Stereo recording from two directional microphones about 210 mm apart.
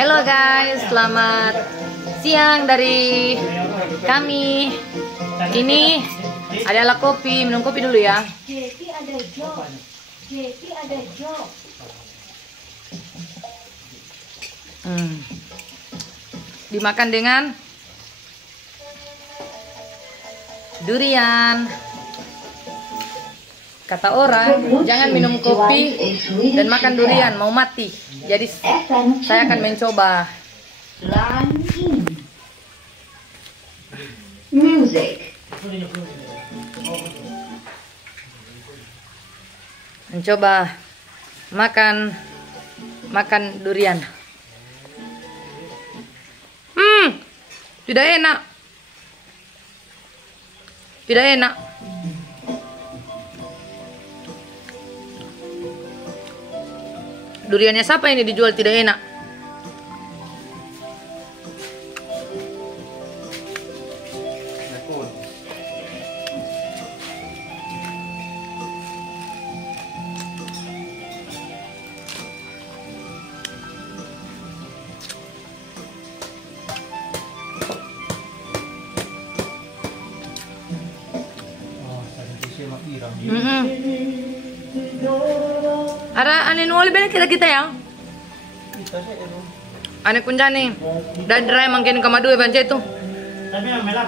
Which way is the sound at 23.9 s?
20° left (ahead or behind).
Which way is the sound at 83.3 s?
10° left (ahead or behind).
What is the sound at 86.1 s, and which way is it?
A woman's voice, 5° left (ahead or behind).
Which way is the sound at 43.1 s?
Centre (ahead or behind).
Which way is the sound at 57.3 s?
Centre (ahead or behind).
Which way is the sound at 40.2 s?
Centre (ahead or behind).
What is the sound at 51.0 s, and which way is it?
Speech, 5° right (ahead or behind).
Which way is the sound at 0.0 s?
5° left (ahead or behind).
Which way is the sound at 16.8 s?
Centre (ahead or behind).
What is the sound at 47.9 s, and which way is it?
Speech, 5° right (ahead or behind).